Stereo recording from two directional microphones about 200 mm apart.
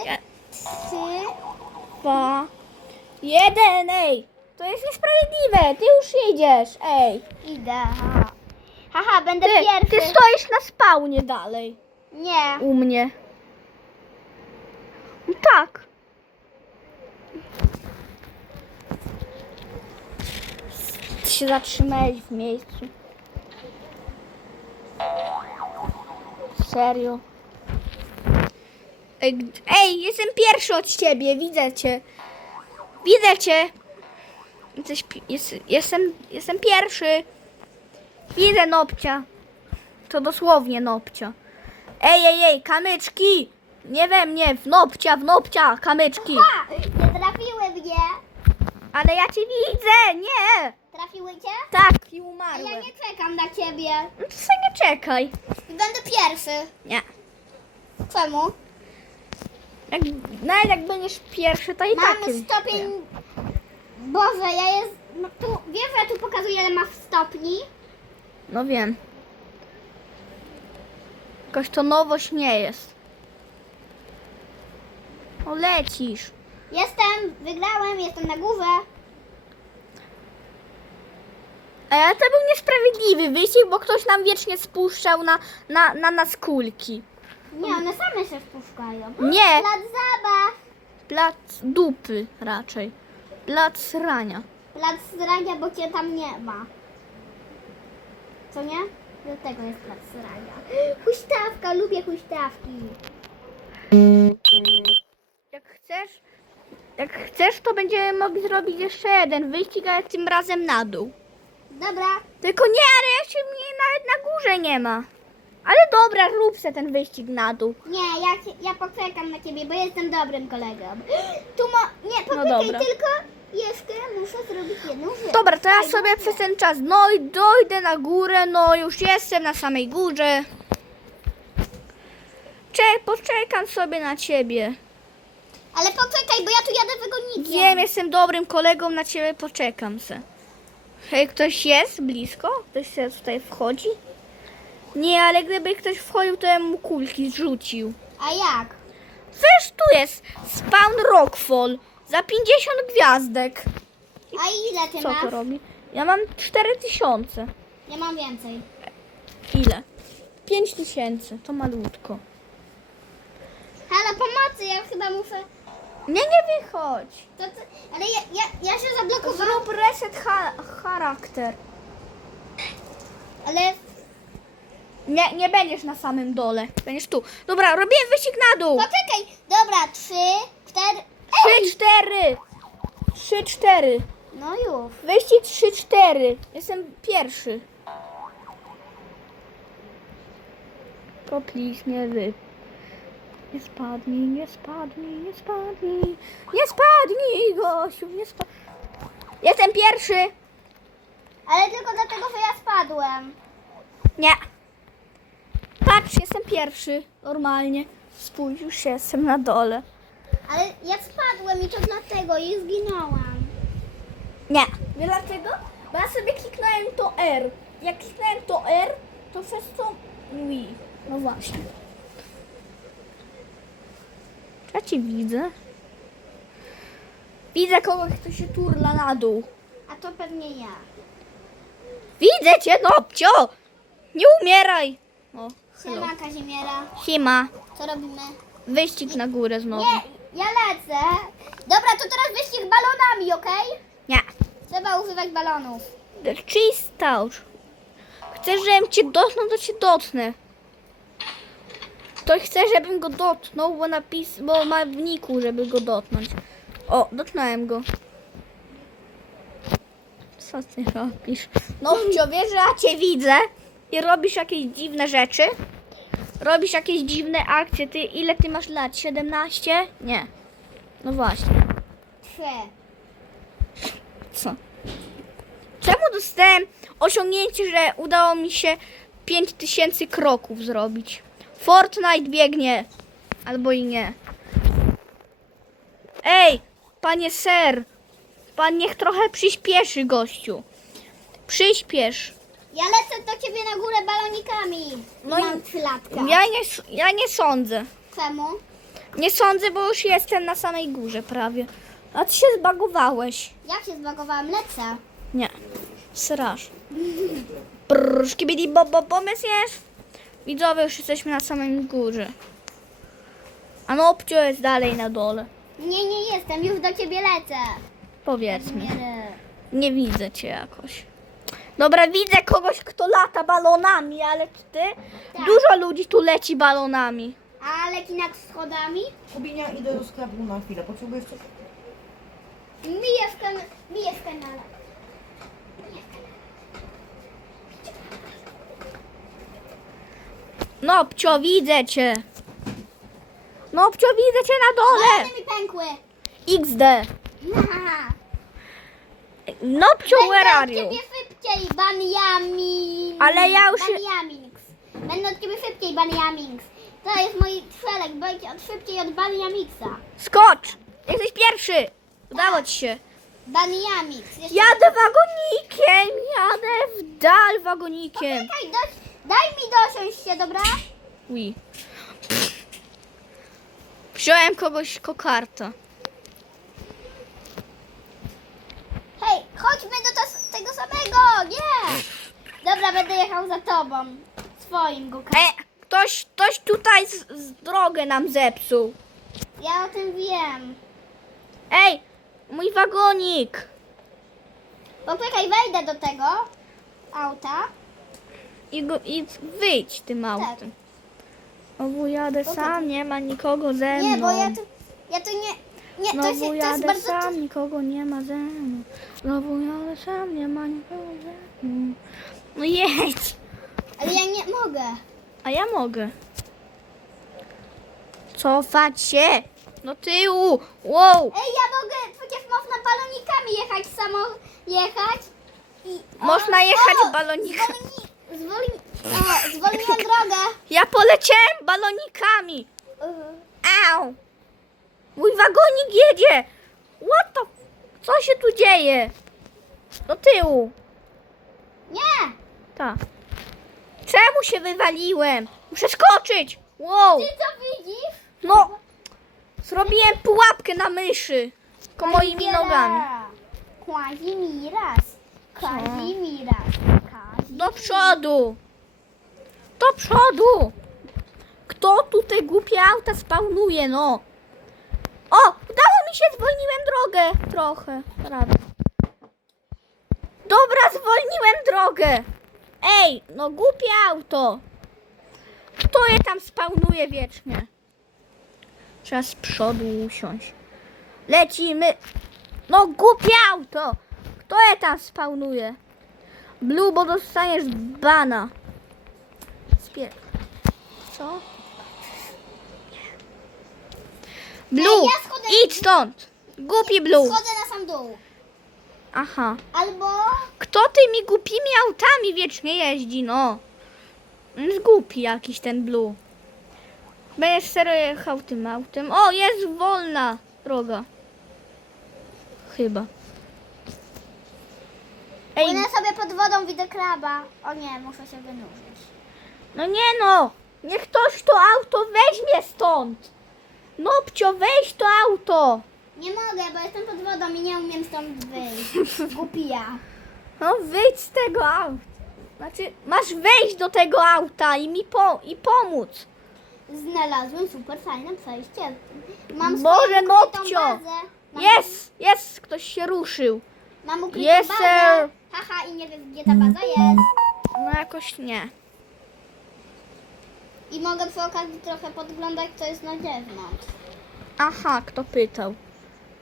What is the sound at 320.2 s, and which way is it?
A woman's voice, centre (ahead or behind).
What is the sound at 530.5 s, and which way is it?
A woman's voice, 5° left (ahead or behind).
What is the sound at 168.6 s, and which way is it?
A child's voice, 50° left (ahead or behind).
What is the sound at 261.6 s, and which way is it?
A woman's voice, 15° left (ahead or behind).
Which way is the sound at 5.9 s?
20° right (ahead or behind).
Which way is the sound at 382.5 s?
Centre (ahead or behind).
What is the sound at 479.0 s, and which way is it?
A woman's voice, centre (ahead or behind).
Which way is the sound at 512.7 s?
5° left (ahead or behind).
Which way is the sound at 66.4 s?
30° left (ahead or behind).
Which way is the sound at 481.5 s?
15° right (ahead or behind).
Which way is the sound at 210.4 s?
65° right (ahead or behind).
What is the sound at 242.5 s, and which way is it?
A child's voice, 15° right (ahead or behind).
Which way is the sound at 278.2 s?
5° right (ahead or behind).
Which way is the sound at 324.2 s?
20° right (ahead or behind).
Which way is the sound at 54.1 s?
Centre (ahead or behind).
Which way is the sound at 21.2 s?
5° left (ahead or behind).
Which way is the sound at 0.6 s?
15° left (ahead or behind).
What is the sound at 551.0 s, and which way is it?
A woman's voice, 15° right (ahead or behind).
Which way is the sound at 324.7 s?
5° right (ahead or behind).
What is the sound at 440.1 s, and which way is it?
Speech, 10° right (ahead or behind).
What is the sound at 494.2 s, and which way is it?
A woman's voice, centre (ahead or behind).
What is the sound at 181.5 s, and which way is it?
A woman's voice, 20° right (ahead or behind).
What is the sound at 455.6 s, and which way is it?
A woman's voice, 5° right (ahead or behind).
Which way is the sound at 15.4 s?
10° right (ahead or behind).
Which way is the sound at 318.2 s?
Centre (ahead or behind).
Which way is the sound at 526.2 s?
40° left (ahead or behind).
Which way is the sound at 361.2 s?
5° left (ahead or behind).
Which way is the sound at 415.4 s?
5° left (ahead or behind).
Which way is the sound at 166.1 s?
5° left (ahead or behind).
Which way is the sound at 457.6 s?
Centre (ahead or behind).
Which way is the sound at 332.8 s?
35° left (ahead or behind).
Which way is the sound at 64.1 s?
15° left (ahead or behind).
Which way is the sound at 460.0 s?
10° right (ahead or behind).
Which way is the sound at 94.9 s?
15° left (ahead or behind).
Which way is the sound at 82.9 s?
20° right (ahead or behind).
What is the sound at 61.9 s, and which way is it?
A child's voice, 15° left (ahead or behind).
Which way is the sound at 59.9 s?
10° right (ahead or behind).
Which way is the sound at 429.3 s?
5° left (ahead or behind).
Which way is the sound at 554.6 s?
10° right (ahead or behind).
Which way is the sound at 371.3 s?
5° right (ahead or behind).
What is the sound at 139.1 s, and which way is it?
A woman's voice, 5° left (ahead or behind).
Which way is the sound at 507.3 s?
Centre (ahead or behind).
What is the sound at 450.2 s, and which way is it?
A woman's voice, centre (ahead or behind).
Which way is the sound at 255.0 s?
20° right (ahead or behind).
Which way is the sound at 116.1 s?
20° left (ahead or behind).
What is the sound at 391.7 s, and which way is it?
A woman's voice, centre (ahead or behind).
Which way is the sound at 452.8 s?
Centre (ahead or behind).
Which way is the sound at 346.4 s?
5° right (ahead or behind).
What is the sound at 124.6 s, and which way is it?
A woman's voice, 20° right (ahead or behind).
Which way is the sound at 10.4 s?
20° right (ahead or behind).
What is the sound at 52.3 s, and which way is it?
A child's voice, 40° left (ahead or behind).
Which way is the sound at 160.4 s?
30° left (ahead or behind).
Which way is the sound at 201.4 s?
15° right (ahead or behind).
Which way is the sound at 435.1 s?
15° right (ahead or behind).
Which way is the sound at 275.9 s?
10° right (ahead or behind).